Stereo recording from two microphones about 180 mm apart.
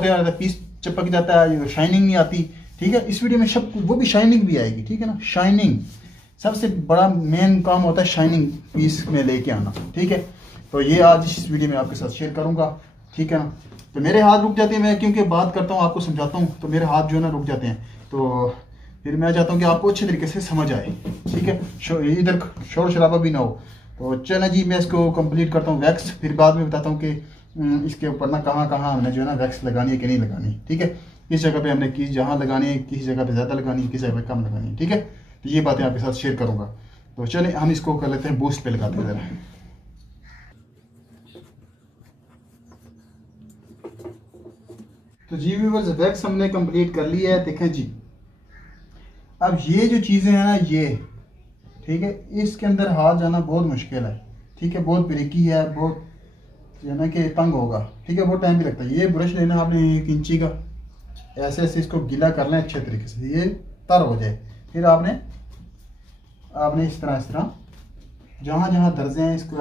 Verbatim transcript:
Piece चिपक जाता है, शाइनिंग नहीं आती। ठीक है, इस वीडियो में सब वो भी शाइनिंग भी आएगी। ठीक है ना, शाइनिंग सबसे बड़ा मेन काम होता है, शाइनिंग पीस में लेके आना। ठीक है, तो ये आज इस वीडियो में आपके साथ शेयर करूंगा। ठीक है ना, तो मेरे हाथ रुक जाते हैं, मैं क्योंकि बात करता हूँ आपको समझाता हूँ तो मेरे हाथ जो है ना रुक जाते हैं, तो फिर मैं चाहता हूँ कि आपको अच्छे तरीके से समझ आए। ठीक है, इधर शोर शराबा भी ना हो। तो चलो जी, मैं इसको कंप्लीट करता हूँ वैक्स, फिर बाद में बताता हूँ कि इसके ऊपर ना कहाँ कहाँ हमने जो है ना वैक्स लगानी है कि नहीं लगानी। ठीक है, किस जगह पे हमने किस जहाँ लगानी है, किस जगह पे ज़्यादा लगानी है, किस जगह पे कम लगानी है। ठीक है, तो ये बातें आपके साथ शेयर करूँगा। तो चलिए हम इसको कर लेते हैं, बूस्ट पे लगाते हैं ज़रा। तो जी व्यूअर्स, वैक्स हमने कंप्लीट कर लिया है। देखें जी, अब ये जो चीज़ें हैं ना ये, ठीक है, इसके अंदर हाथ जाना बहुत मुश्किल है। ठीक है, बहुत ब्रेकी है, बहुत जो है ना कि तंग होगा। ठीक है, बहुत टाइम भी लगता है। ये ब्रश लेना आपने एक इंची का, ऐसे ऐसे इसको गीला कर लें अच्छे तरीके से, ये तर हो जाए। फिर आपने आपने इस तरह इस तरह जहाँ जहाँ दर्जे हैं इसको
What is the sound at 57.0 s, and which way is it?
A man's voice, 15° left (ahead or behind).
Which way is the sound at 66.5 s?
10° left (ahead or behind).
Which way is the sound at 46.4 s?
5° left (ahead or behind).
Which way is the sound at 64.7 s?
15° left (ahead or behind).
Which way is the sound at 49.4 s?
15° left (ahead or behind).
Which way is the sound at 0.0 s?
5° left (ahead or behind).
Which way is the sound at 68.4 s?
10° left (ahead or behind).